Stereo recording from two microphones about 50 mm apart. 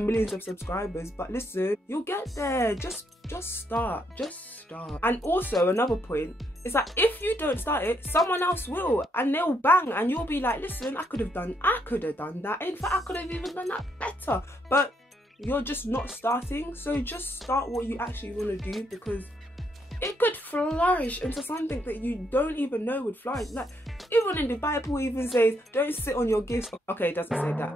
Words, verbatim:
millions of subscribers, but listen, you'll get there. Just just start, just start. And also another point is that if you don't start it, someone else will, and they'll bang, and you'll be like, listen, I could have done I could have done that. In fact, I could have even done that better. But you're just not starting. So just start what you actually want to do, because it could flourish into something that you don't even know would flourish. Like, even in the Bible even says, don't sit on your gifts. Okay, it doesn't say that.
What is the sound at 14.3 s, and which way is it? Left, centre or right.
Speech, left.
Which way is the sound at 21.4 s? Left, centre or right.
Left.